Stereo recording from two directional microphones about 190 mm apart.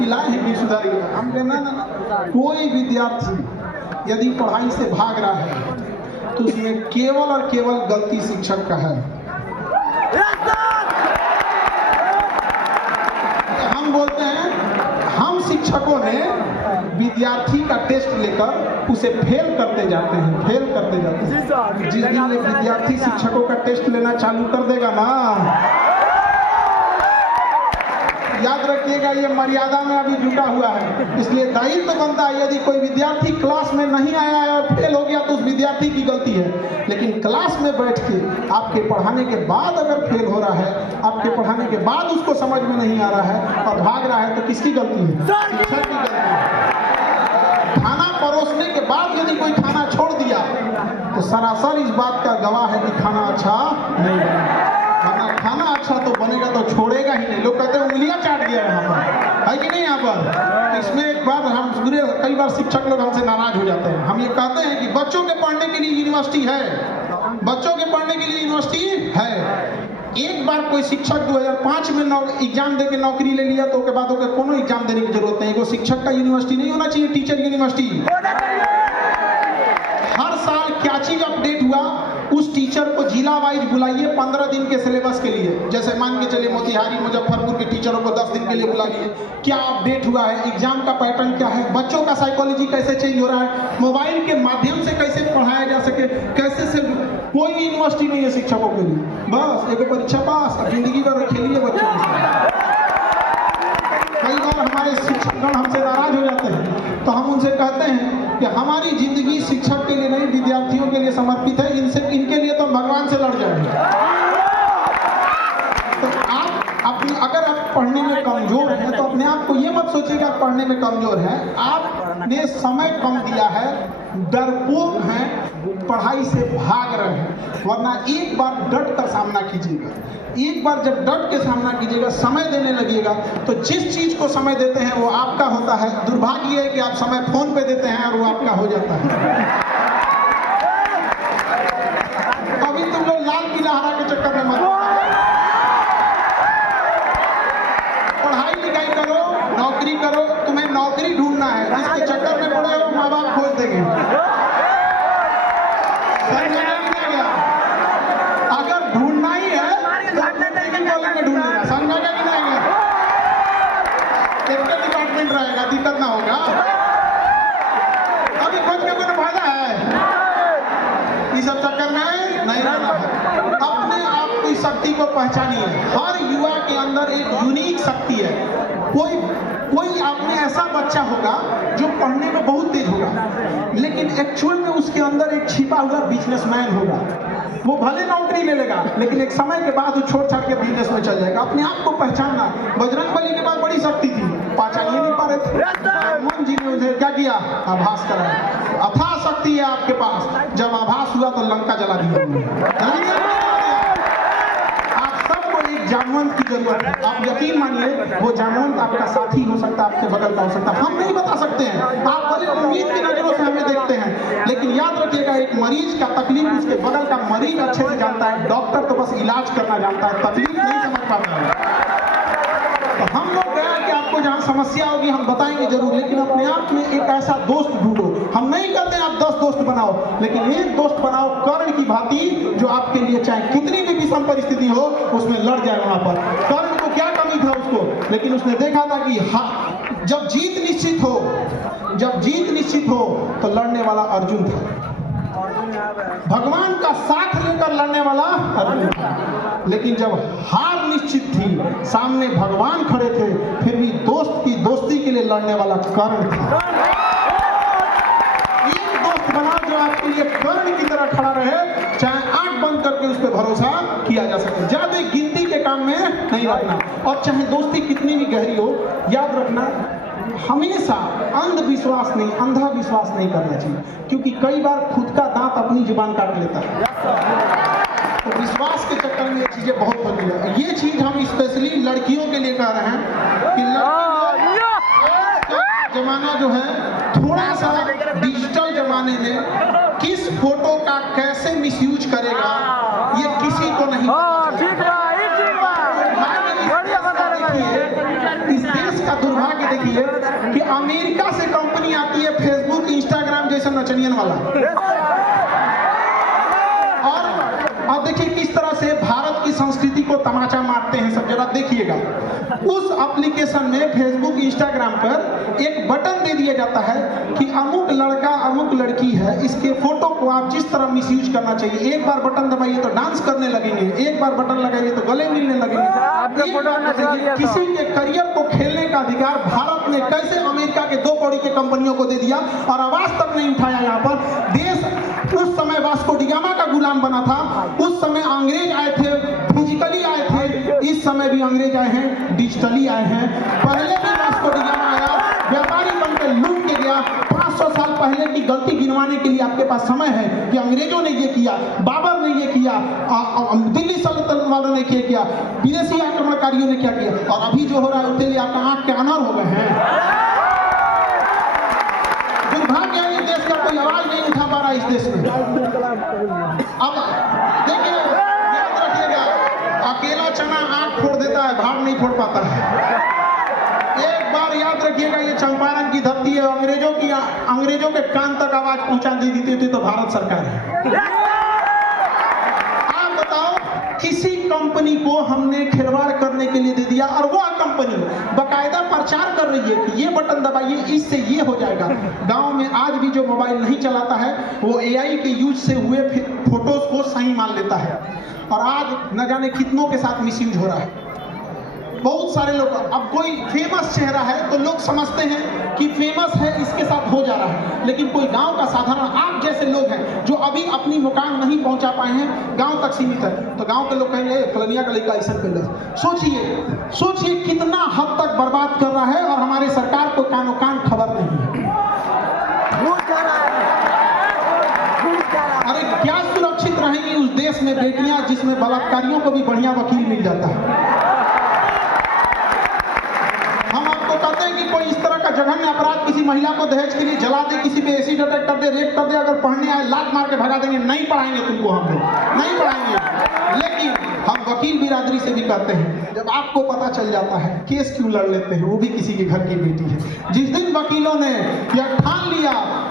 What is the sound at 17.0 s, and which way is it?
A man's voice, 20° right (ahead or behind).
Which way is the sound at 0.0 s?
25° right (ahead or behind).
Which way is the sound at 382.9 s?
20° right (ahead or behind).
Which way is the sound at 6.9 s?
20° right (ahead or behind).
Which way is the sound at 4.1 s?
20° right (ahead or behind).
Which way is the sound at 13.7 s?
25° right (ahead or behind).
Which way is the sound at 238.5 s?
20° right (ahead or behind).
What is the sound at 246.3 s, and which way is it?
A man's voice, 20° right (ahead or behind).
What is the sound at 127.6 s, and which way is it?
A man's voice, 20° right (ahead or behind).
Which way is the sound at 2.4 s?
25° right (ahead or behind).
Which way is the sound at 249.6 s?
20° right (ahead or behind).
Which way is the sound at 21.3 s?
25° right (ahead or behind).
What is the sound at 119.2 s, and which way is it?
A man's voice, 25° right (ahead or behind).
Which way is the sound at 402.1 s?
20° right (ahead or behind).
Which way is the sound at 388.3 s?
25° right (ahead or behind).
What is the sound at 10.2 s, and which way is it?
A man's voice, 20° right (ahead or behind).